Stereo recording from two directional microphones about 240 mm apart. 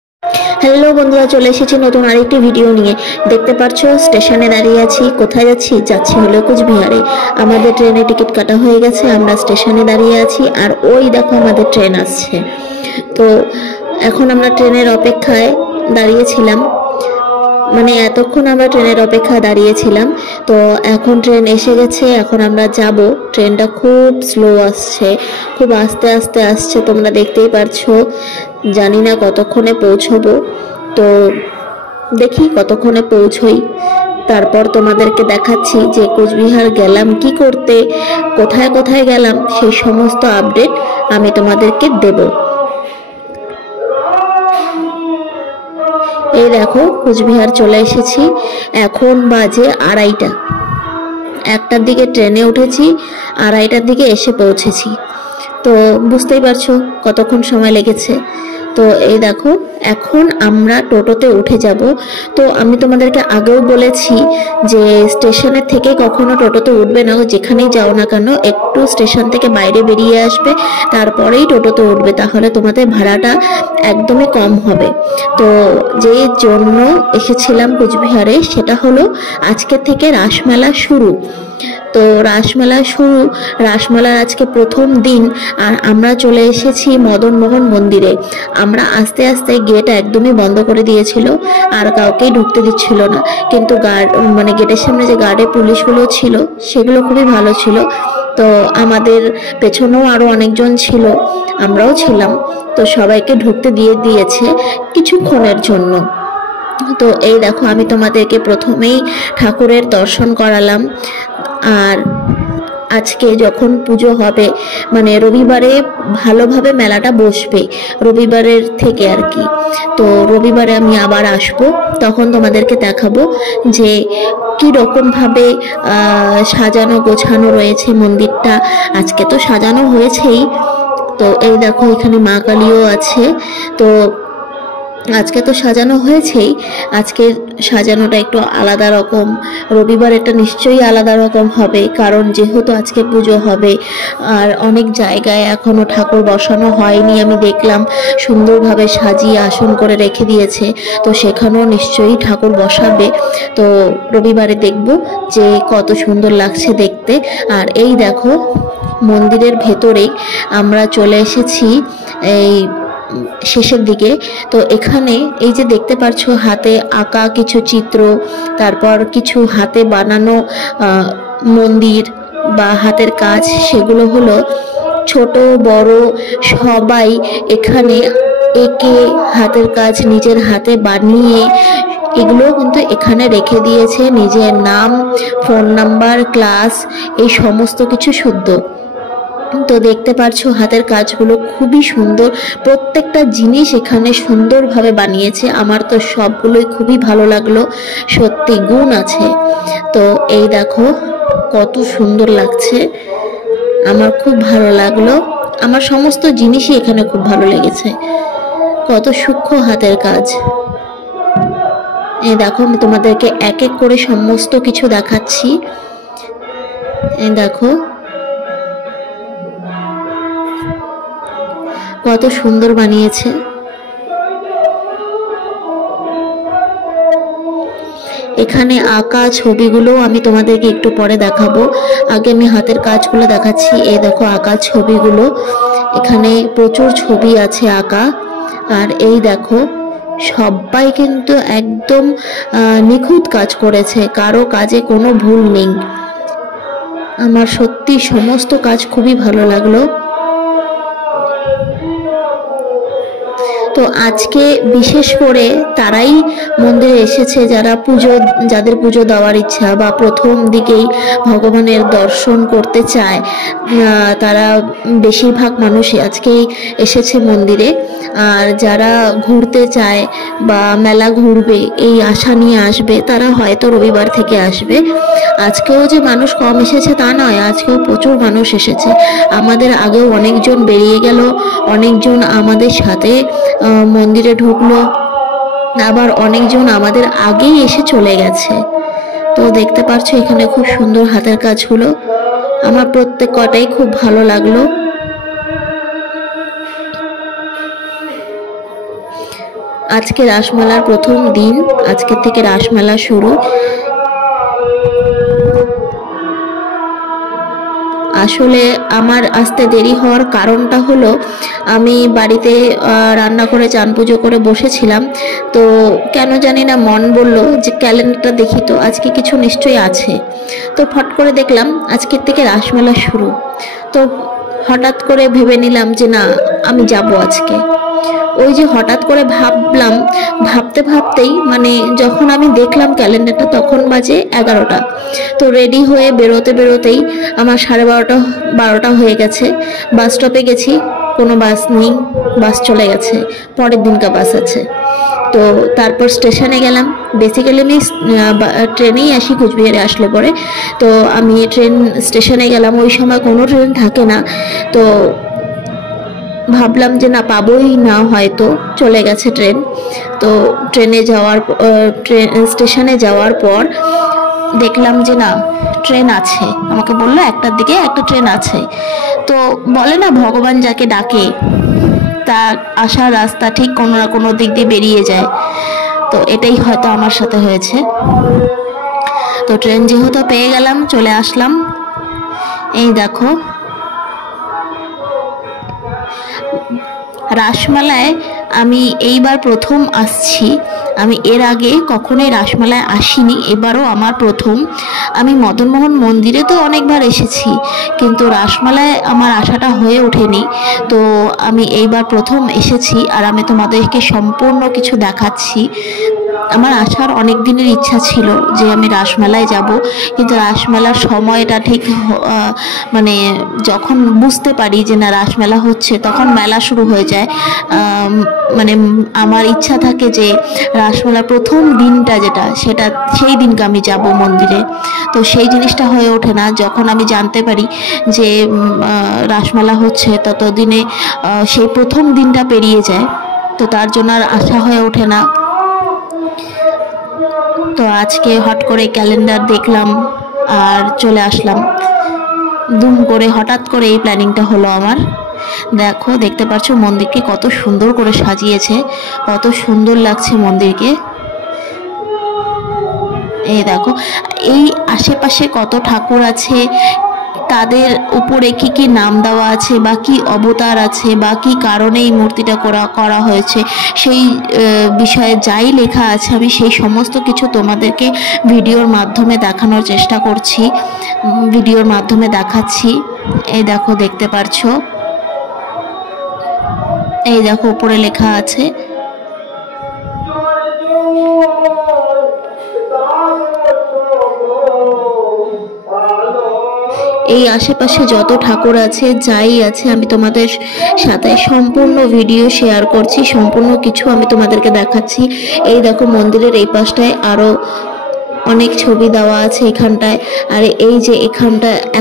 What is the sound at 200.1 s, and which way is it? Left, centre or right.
A woman's voice, left.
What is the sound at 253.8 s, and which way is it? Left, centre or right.
Speech, left.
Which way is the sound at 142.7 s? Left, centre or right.
Left.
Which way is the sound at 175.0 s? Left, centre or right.
Left.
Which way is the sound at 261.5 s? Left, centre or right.
Left.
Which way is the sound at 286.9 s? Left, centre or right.
Left.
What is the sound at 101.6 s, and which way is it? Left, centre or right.
A woman's voice, left.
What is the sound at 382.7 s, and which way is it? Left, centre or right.
Music, left.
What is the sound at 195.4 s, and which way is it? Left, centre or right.
A woman's voice, left.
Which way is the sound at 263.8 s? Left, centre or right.
Left.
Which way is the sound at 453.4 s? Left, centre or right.
Left.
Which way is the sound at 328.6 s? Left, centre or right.
Left.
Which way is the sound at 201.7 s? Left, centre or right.
Left.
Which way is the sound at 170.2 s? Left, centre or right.
Left.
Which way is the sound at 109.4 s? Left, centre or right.
Left.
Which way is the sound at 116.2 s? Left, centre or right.
Left.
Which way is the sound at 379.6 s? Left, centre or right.
Left.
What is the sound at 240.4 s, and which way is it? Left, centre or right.
A woman's voice, left.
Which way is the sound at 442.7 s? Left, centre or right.
Left.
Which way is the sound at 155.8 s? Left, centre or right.
Left.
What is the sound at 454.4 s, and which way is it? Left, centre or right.
A woman's voice, left.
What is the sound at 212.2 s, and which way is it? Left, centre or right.
A woman's voice, left.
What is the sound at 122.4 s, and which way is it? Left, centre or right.
Speech, left.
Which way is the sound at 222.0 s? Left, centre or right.
Left.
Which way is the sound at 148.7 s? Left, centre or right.
Left.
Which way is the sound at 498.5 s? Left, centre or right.
Left.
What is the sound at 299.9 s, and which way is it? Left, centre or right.
A woman's voice, left.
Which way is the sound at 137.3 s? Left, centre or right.
Left.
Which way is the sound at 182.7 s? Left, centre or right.
Left.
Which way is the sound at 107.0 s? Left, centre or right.
Left.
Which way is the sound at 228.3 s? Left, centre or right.
Left.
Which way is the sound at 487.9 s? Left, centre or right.
Left.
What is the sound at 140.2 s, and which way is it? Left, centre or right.
A woman's voice, left.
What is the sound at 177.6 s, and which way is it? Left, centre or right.
Speech, left.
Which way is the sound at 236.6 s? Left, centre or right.
Left.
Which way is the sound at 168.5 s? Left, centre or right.
Left.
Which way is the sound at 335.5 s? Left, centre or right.
Left.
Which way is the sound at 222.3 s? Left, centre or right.
Left.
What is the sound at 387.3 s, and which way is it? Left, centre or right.
Music, left.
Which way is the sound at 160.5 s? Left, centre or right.
Left.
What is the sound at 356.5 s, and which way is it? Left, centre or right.
A woman's voice, left.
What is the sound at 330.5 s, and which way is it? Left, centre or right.
Speech, left.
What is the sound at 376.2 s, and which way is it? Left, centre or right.
A woman's voice, left.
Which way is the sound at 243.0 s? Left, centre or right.
Left.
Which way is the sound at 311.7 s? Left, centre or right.
Left.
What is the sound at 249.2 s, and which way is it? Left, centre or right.
Speech, left.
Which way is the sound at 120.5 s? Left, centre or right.
Left.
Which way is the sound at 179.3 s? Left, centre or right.
Left.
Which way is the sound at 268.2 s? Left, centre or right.
Left.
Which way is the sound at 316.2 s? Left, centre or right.
Left.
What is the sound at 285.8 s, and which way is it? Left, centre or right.
Speech, left.